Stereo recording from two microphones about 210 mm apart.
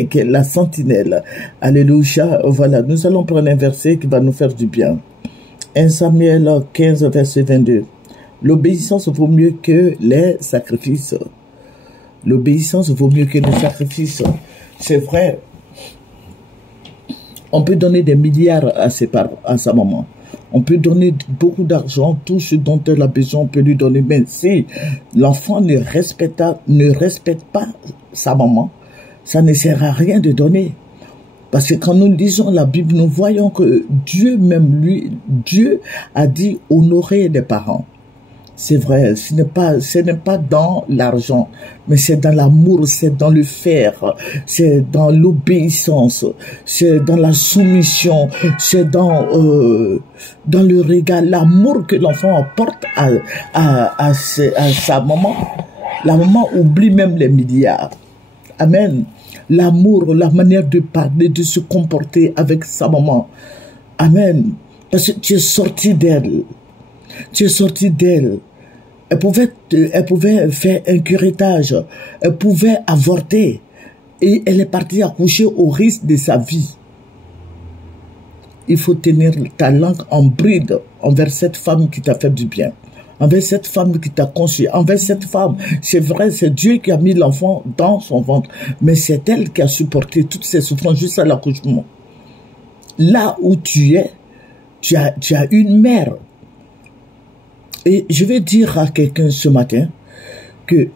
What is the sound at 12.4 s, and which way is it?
Speech, 10° right (ahead or behind).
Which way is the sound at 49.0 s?
25° right (ahead or behind).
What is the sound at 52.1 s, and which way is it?
Speech, 25° right (ahead or behind).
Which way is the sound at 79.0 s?
5° right (ahead or behind).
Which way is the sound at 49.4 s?
10° right (ahead or behind).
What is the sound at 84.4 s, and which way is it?
Speech, 10° right (ahead or behind).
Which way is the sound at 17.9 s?
5° right (ahead or behind).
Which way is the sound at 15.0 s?
10° right (ahead or behind).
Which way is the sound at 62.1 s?
10° right (ahead or behind).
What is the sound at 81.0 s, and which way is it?
Speech, 10° right (ahead or behind).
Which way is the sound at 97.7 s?
10° right (ahead or behind).